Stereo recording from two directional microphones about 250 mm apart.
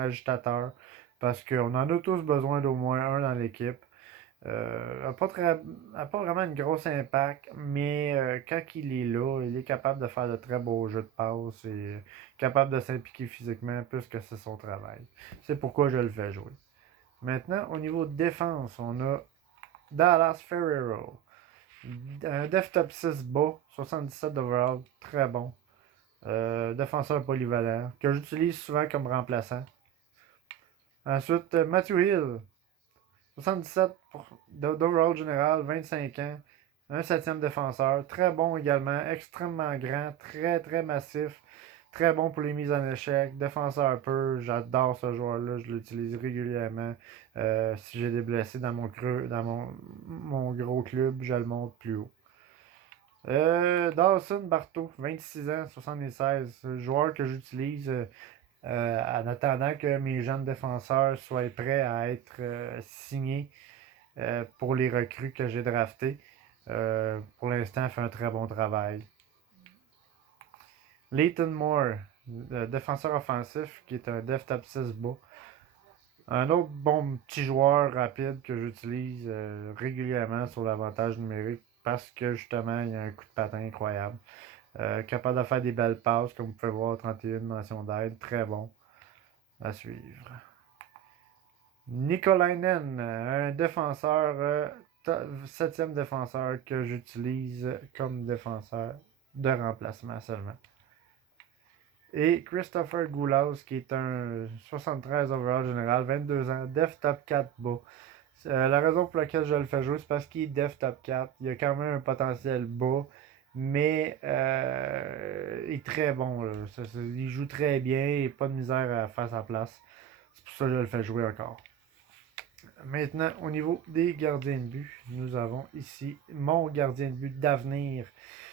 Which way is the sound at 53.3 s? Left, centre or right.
Right.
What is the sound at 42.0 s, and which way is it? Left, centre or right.
Speech, right.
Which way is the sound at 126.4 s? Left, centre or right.
Right.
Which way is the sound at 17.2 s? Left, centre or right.
Right.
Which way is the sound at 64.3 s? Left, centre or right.
Right.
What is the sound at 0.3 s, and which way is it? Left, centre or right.
Speech, right.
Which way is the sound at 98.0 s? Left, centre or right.
Right.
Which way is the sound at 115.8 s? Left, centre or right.
Right.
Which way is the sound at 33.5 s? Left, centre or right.
Right.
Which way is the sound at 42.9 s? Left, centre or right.
Right.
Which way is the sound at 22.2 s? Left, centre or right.
Right.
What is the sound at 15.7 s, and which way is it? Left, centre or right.
Speech, right.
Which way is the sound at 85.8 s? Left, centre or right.
Right.